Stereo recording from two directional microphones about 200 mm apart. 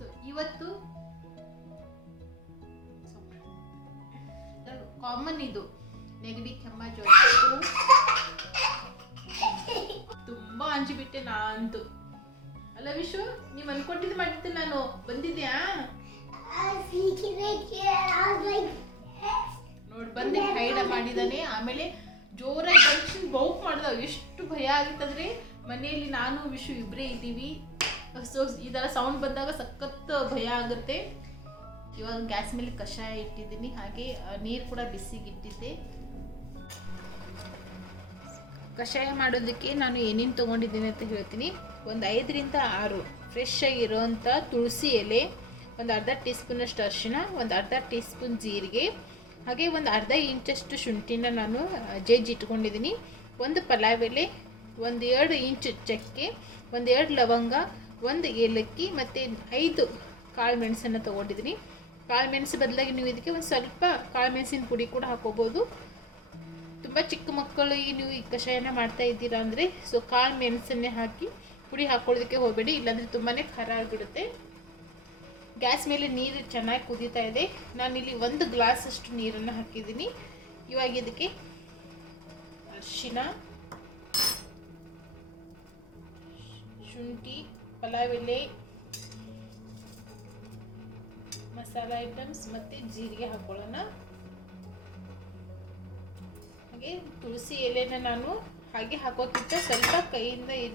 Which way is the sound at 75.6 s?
45° left (ahead or behind).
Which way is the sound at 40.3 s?
55° left (ahead or behind).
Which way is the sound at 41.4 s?
45° left (ahead or behind).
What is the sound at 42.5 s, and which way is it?
A woman's voice, 40° left (ahead or behind).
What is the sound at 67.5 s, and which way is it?
A woman's voice, 45° left (ahead or behind).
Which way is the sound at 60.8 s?
45° left (ahead or behind).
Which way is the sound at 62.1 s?
45° left (ahead or behind).